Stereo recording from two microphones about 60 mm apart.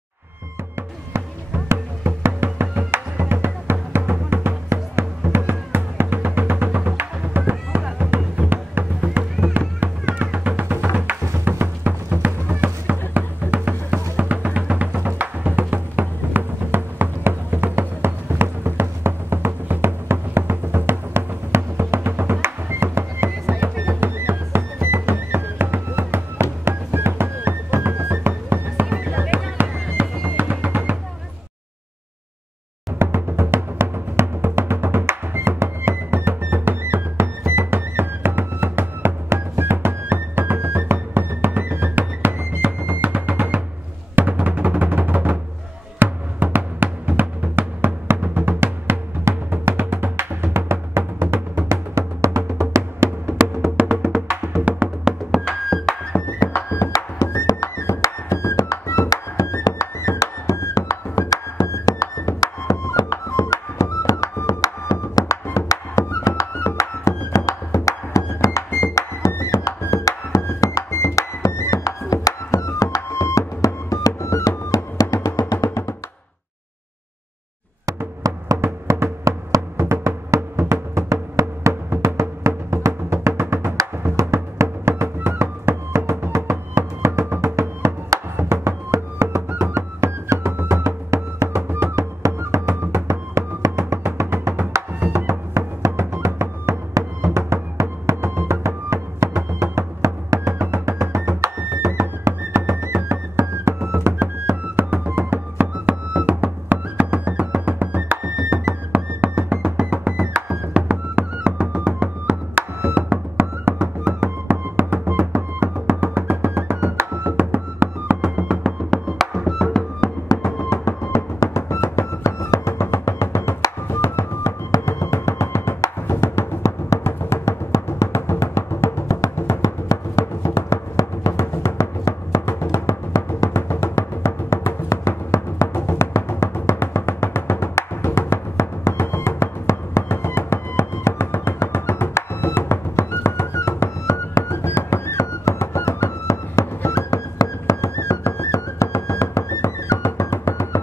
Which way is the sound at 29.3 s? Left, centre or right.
Right.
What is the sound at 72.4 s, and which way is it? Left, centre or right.
Music, left.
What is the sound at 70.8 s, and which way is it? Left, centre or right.
Music, left.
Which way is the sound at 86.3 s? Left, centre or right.
Right.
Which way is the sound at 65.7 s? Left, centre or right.
Left.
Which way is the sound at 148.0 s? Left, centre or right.
Left.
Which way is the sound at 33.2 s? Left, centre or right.
Right.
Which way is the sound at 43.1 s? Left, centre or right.
Right.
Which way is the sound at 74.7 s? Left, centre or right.
Left.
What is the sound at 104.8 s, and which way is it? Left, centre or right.
Music, right.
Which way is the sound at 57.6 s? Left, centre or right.
Left.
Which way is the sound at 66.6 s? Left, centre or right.
Left.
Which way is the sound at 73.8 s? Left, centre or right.
Left.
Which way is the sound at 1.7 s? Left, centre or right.
Right.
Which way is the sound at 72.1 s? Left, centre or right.
Left.